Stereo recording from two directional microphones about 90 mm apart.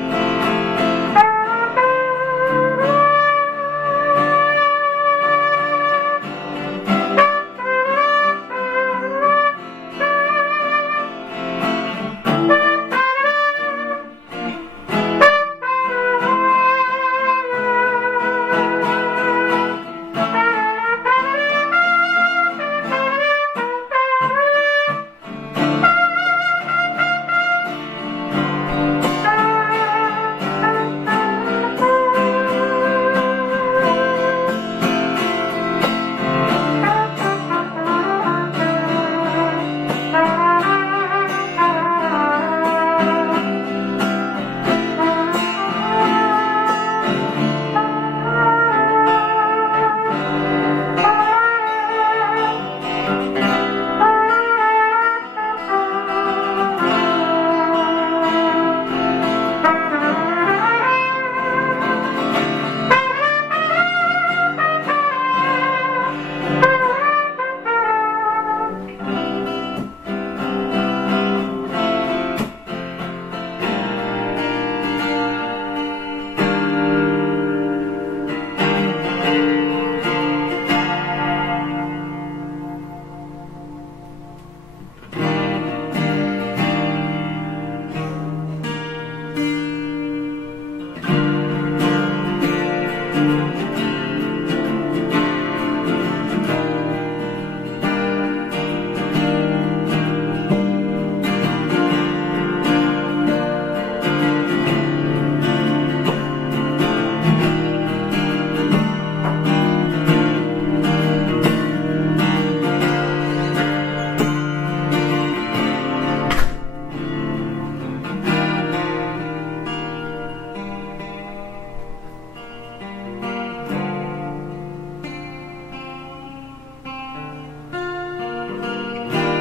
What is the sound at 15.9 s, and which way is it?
Music, 15° left (ahead or behind).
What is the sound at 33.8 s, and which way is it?
Music, 20° left (ahead or behind).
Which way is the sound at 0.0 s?
15° left (ahead or behind).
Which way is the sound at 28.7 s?
25° left (ahead or behind).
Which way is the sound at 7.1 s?
15° left (ahead or behind).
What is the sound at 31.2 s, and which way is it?
Music, 20° left (ahead or behind).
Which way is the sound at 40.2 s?
15° left (ahead or behind).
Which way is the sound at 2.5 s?
15° left (ahead or behind).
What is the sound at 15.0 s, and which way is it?
Trumpet, 15° left (ahead or behind).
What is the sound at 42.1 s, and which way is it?
Music, 5° left (ahead or behind).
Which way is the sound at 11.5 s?
15° left (ahead or behind).